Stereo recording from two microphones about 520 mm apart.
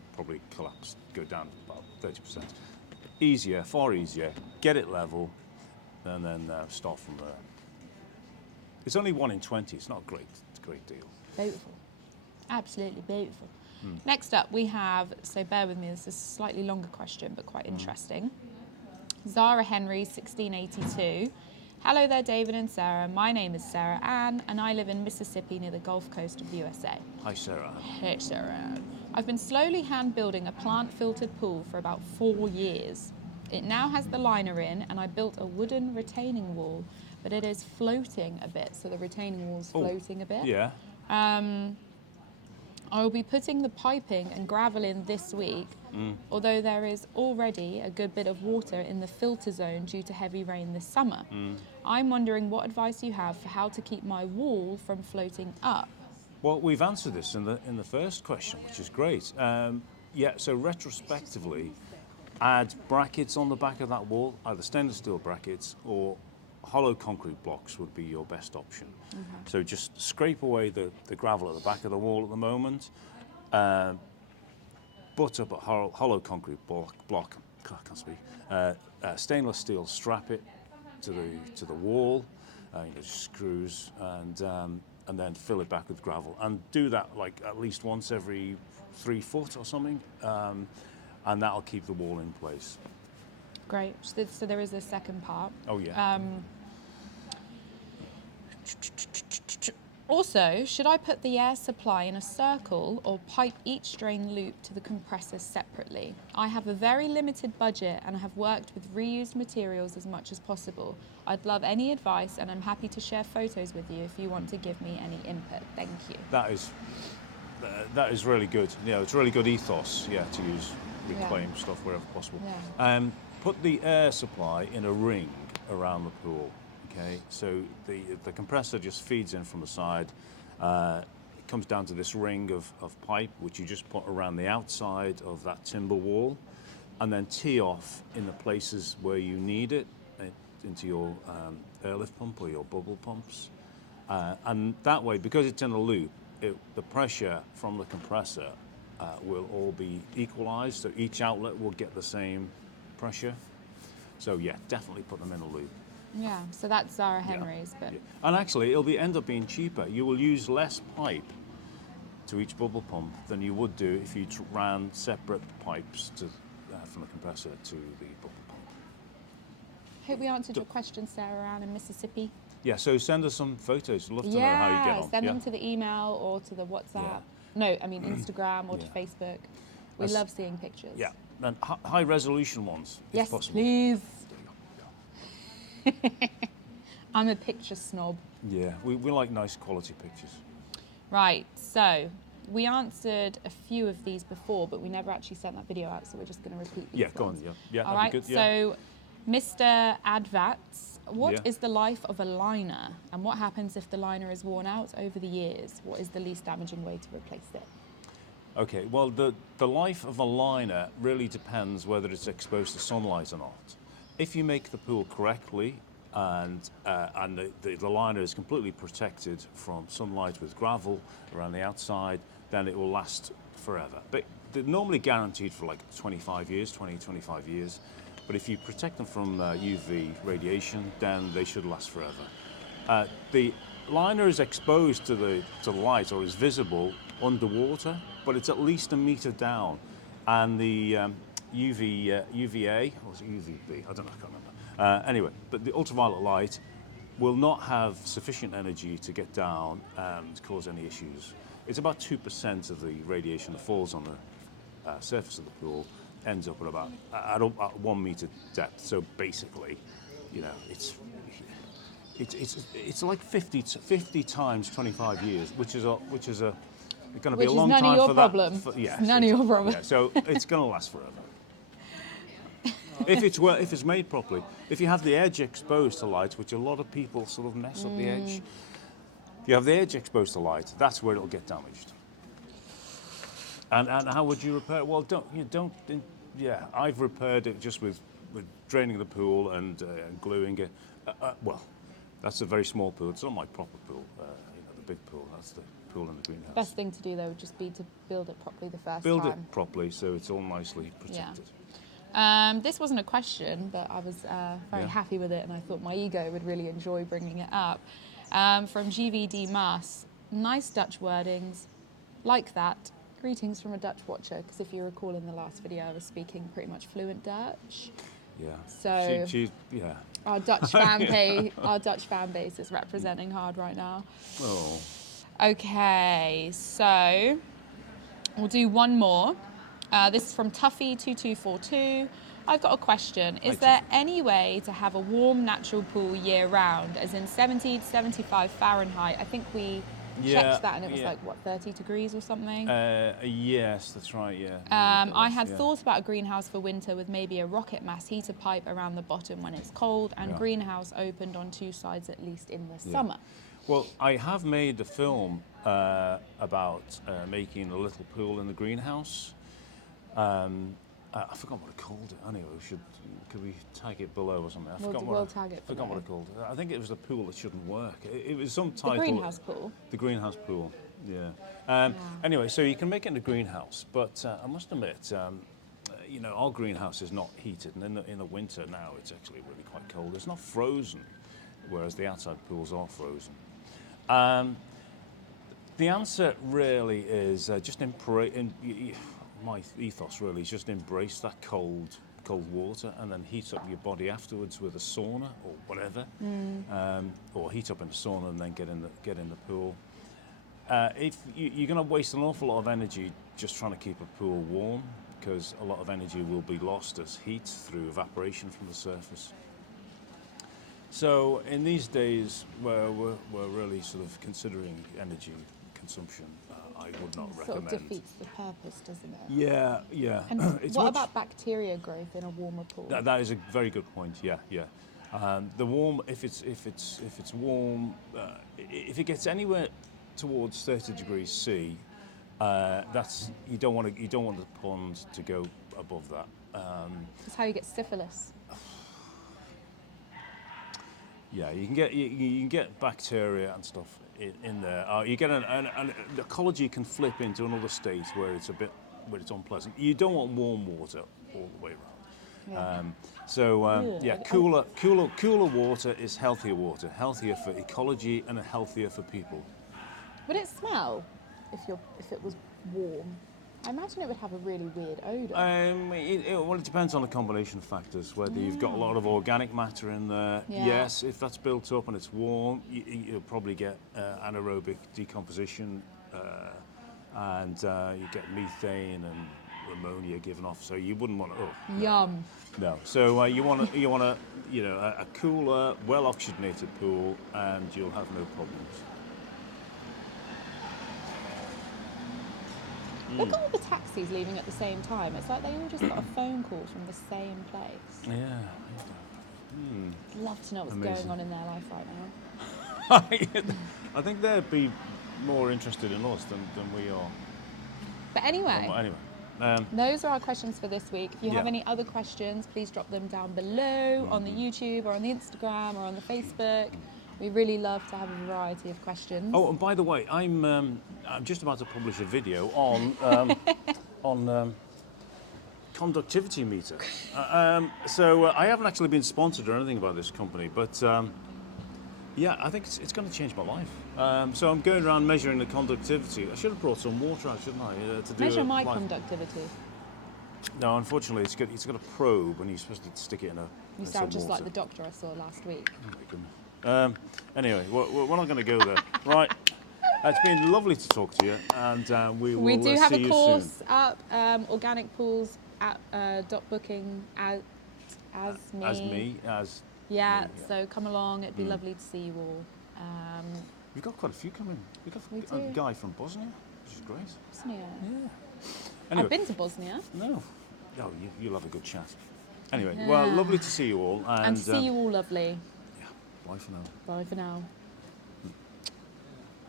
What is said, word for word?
probably collapse, go down about thirty percent. Easier, far easier, get it level, and then uh, start from there. It's only one in twenty, it's not a great, it's a great deal. Beautiful, absolutely beautiful. Mm. Next up we have, so bear with me, this is a slightly longer question, but quite mm. interesting. Zara Henry, sixteen eighty-two. Hello there, David and Sarah. My name is Sarah Ann, and I live in Mississippi near the Gulf Coast of the U S A. Hi, Sarah. Hey, Sarah Ann. I've been slowly hand building a plant-filtered pool for about four years. It now has the liner in, and I built a wooden retaining wall, but it is floating a bit, so the retaining wall's floating oh, a bit. Yeah. Um, I will be putting the piping and gravel in this week, mm. although there is already a good bit of water in the filter zone due to heavy rain this summer. Mm. I'm wondering what advice you have for how to keep my wall from floating up. Well, we've answered this in the in the first question, which is great. Um, yeah, so retrospectively, add brackets on the back of that wall, either stainless steel brackets or hollow concrete blocks would be your best option. Okay. So just scrape away the, the gravel at the back of the wall at the moment, uh, butt up a hollow, hollow concrete block, block I can't speak, uh, uh, stainless steel, strap it to the to the wall, uh, you know, just screws, and um, and then fill it back with gravel, and do that like at least once every three foot or something, um, and that'll keep the wall in place. Great. So, so there is a second part. Oh yeah. Um, also, should I put the air supply in a circle or pipe each drain loop to the compressor separately? I have a very limited budget and I have worked with reused materials as much as possible. I'd love any advice, and I'm happy to share photos with you if you want to give me any input. Thank you. That is, uh, that is really good. Yeah, it's really good ethos. Yeah, to use reclaim yeah. stuff wherever possible. Yeah. Um, put the air supply in a ring around the pool. Okay, so the the compressor just feeds in from the side. Uh, it comes down to this ring of, of pipe, which you just put around the outside of that timber wall, and then tee off in the places where you need it, it into your um, airlift pump or your bubble pumps. Uh, and that way, because it's in a loop, it, the pressure from the compressor uh, will all be equalized, so each outlet will get the same pressure. So yeah, definitely put them in a loop. Yeah, so that's Zara Henry's. Yeah. But yeah. And actually, it'll be end up being cheaper. You will use less pipe to each bubble pump than you would do if you tr ran separate pipes to, uh, from the compressor to the bubble pump. Hope we answered your question, Sarah Ann in Mississippi. Yeah, so send us some photos. I'd love to yeah, know how you get on. Send yeah. them to the email or to the WhatsApp. Yeah. No, I mean Instagram or yeah. to Facebook. We That's, love seeing pictures. Yeah, and high resolution ones, if yes, possible. Please. I'm a picture snob. Yeah, we, we like nice quality pictures. Right, so we answered a few of these before, but we never actually sent that video out, so we're just going to repeat these Yeah, go ones. on, yeah. yeah All right, good, yeah. so Mister Advats, what yeah. is the life of a liner, and what happens if the liner is worn out over the years? What is the least damaging way to replace it? Okay, well, the, the life of a liner really depends whether it's exposed to sunlight or not. If you make the pool correctly and, uh, and the, the, the liner is completely protected from sunlight with gravel around the outside, then it will last forever. But they're normally guaranteed for like twenty-five years, twenty, twenty-five years. But if you protect them from uh, U V radiation, then they should last forever. Uh, the liner is exposed to the, to the light or is visible underwater, but it's at least a meter down. And the um, U V, uh, U V A, or was it U V B? I don't know, I can't remember. Uh, anyway, but the ultraviolet light will not have sufficient energy to get down and cause any issues. It's about two percent of the radiation that falls on the uh, surface of the pool ends up at about at, at one meter depth. So basically, you know, it's it's it's it's like fifty, fifty times twenty-five years, which is a which is a it's going to be a long time for that. Which is none of your problem. For, yeah, none so, of your problem. Yeah, so it's going to last forever. If it's well, if it's made properly, if you have the edge exposed to light, which a lot of people sort of mess up mm. the edge. If you have the edge exposed to light, that's where it'll get damaged. And and how would you repair it? Well, don't you don't. Yeah, I've repaired it just with with draining the pool and uh, gluing it. Uh, uh, well, That's a very small pool. It's not my proper pool, uh, you know, the big pool. That's the pool in the greenhouse. Best thing to do though would just be to build it properly the first build time. Build it properly so it's all nicely protected. Yeah. Um, this wasn't a question, but I was uh, very yeah. happy with it, and I thought my ego would really enjoy bringing it up. Um, from G V D Maas, nice Dutch wordings, like that. Greetings from a Dutch watcher, because if you recall in the last video, I was speaking pretty much fluent Dutch. Yeah. So she, she's, yeah. Our Dutch fan base, our Dutch fan base is representing hard right now. Oh. Okay, so we'll do one more. Uh, this is from Tuffy two two four two. I've got a question. Is Hi, there Tuffy. any way to have a warm natural pool year round, as in seventy to seventy-five Fahrenheit? I think we yeah, checked that and it was yeah. like, what, thirty degrees or something? Uh, yes, that's right, yeah. Um, I had yeah. thought about a greenhouse for winter with maybe a rocket mass heater pipe around the bottom when it's cold, and yeah. greenhouse opened on two sides at least in the yeah. summer. Well, I have made a film uh, about uh, making a little pool in the greenhouse. Um, uh, I forgot what I called it. Anyway, we should, could we tag it below or something? I we'll forgot, we'll what, tag it I forgot what I called it. I think it was a pool that shouldn't work. It, it was some title. The greenhouse pool? The greenhouse pool, yeah. Um, yeah. Anyway, so you can make it in a greenhouse, but uh, I must admit, um, you know, our greenhouse is not heated, and in the, in the winter now it's actually really quite cold. It's not frozen, whereas the outside pools are frozen. Um, the answer really is uh, just embrace. In, my ethos really is just embrace that cold, cold water, and then heat up your body afterwards with a sauna or whatever, mm. um, or heat up in a sauna and then get in the get in the pool. Uh, if you, you're going to waste an awful lot of energy just trying to keep a pool warm, because a lot of energy will be lost as heat through evaporation from the surface. So in these days where we're, we're really sort of considering energy consumption, uh, I would not it recommend. Sort of defeats the purpose, doesn't it? Yeah, yeah. And it's what about bacteria growth in a warmer pool? That, that is a very good point. Yeah, yeah. Um, the warm, if it's if it's if it's warm, uh, if it gets anywhere towards thirty degrees C, uh, that's you don't want to you don't want the pond to go above that. Um, that's how you get syphilis. Yeah, you can get you, you can get bacteria and stuff in, in there. Uh, you get an, an, an the ecology can flip into another state where it's a bit where it's unpleasant. You don't want warm water all the way around. Yeah. Um, so um, yeah, cooler, cooler, cooler water is healthier water, healthier for ecology and healthier for people. Would it smell if you're if it was warm? I imagine it would have a really weird odour. Um, it, it, well, it depends on a combination of factors, whether mm. you've got a lot of organic matter in there. Yeah. Yes, if that's built up and it's warm, you, you'll probably get uh, anaerobic decomposition, uh, and uh, you get methane and ammonia given off. So you wouldn't want to. Oh, Yum. No. no. So uh, you want to, you want to, you know, a, a cooler, well-oxygenated pool, and you'll have no problems. Look at all the taxis leaving at the same time. It's like they all just got a phone call from the same place. Yeah. Mm. I'd love to know what's Amazing. going on in their life right now. I think they'd be more interested in us than, than we are. But anyway, um, anyway. Um, those are our questions for this week. If you yeah. have any other questions, please drop them down below mm-hmm. on the YouTube or on the Instagram or on the Facebook. We really love to have a variety of questions. Oh, and by the way, I'm um, I'm just about to publish a video on um, on um, conductivity meter. Uh, um, so uh, I haven't actually been sponsored or anything by this company, but um, yeah, I think it's, it's going to change my life. Um, so I'm going around measuring the conductivity. I should have brought some water out, shouldn't I? Uh, to do Measure my life. conductivity. No, unfortunately, it's got it's got a probe, and you're supposed to stick it in a. You in sound just water. like the doctor I saw last week. Oh my goodness. Um, anyway, we're, we're not going to go there. Right. It's been lovely to talk to you, and uh, we will we do uh, have see a course soon. up, um, organic pools at uh, dot booking as as me. As me, as yeah. Me, yeah. So come along. It'd be mm. lovely to see you all. Um, We've got quite a few coming. We've got we a do. guy from Bosnia, which is great. Bosnia. Yeah. Anyway. I've been to Bosnia. No. Oh, you, you'll have a good chat. Anyway, yeah. well, lovely to see you all, and, and to see um, you all lovely. Bye for now. Bye for now.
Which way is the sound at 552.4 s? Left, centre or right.
Centre.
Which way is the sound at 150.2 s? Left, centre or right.
Left.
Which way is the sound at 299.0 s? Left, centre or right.
Left.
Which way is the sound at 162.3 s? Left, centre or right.
Left.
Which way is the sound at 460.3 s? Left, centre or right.
Centre.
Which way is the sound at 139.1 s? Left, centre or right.
Left.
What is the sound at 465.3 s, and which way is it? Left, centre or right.
Speech, left.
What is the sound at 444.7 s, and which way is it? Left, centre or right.
Speech, left.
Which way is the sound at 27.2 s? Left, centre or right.
Left.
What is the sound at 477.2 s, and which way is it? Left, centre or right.
Speech, left.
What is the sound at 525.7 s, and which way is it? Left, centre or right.
Speech, left.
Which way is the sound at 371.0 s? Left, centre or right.
Left.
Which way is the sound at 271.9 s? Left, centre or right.
Right.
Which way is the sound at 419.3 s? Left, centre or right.
Left.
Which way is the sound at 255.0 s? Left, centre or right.
Left.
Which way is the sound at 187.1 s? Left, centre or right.
Centre.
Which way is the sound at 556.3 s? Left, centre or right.
Centre.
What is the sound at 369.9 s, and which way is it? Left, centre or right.
Speech, left.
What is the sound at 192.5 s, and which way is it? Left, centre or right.
Speech, right.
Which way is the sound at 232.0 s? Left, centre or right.
Left.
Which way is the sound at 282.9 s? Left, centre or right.
Right.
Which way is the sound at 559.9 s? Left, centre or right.
Right.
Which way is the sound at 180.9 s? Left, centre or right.
Left.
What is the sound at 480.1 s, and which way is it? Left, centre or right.
Speech, left.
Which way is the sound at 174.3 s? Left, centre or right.
Centre.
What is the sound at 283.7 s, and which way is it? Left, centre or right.
Speech, left.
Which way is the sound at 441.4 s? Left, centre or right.
Left.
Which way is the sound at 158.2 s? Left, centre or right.
Left.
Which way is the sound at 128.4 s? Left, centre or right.
Left.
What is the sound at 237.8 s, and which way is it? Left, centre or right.
Speech, left.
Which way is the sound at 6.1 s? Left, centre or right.
Left.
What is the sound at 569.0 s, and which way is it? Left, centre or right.
A woman's voice, centre.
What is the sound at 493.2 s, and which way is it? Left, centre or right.
Speech, centre.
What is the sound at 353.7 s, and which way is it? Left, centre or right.
Speech, left.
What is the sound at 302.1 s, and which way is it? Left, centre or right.
A woman's voice, right.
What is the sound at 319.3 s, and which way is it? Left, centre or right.
Speech, left.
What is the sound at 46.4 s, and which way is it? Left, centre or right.
A woman's voice, right.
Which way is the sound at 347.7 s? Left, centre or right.
Right.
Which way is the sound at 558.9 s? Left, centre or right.
Left.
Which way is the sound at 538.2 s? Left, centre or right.
Centre.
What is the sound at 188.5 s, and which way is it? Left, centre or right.
Speech, left.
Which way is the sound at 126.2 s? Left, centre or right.
Left.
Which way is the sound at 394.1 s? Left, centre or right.
Left.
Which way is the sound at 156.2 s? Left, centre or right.
Right.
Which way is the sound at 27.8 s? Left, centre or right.
Right.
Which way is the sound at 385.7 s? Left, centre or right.
Left.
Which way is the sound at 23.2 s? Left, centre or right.
Right.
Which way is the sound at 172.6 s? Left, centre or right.
Left.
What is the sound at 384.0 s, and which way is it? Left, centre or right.
Speech, left.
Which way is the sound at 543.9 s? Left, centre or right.
Centre.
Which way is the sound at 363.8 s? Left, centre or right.
Left.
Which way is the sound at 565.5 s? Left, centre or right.
Left.